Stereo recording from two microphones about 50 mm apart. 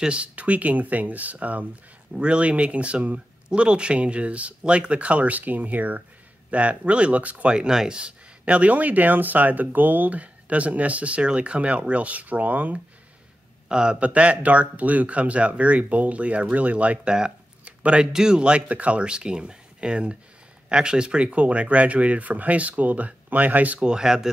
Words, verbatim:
just tweaking things, um, really making some little changes, like the color scheme here, that really looks quite nice. Now, the only downside, the gold doesn't necessarily come out real strong, uh, but that dark blue comes out very boldly. I really like that. But I do like the color scheme, and actually it's pretty cool. When I graduated from high school, the, my high school had this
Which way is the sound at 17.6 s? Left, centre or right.
Right.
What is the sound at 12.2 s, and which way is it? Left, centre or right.
Speech, right.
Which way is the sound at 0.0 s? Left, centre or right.
Right.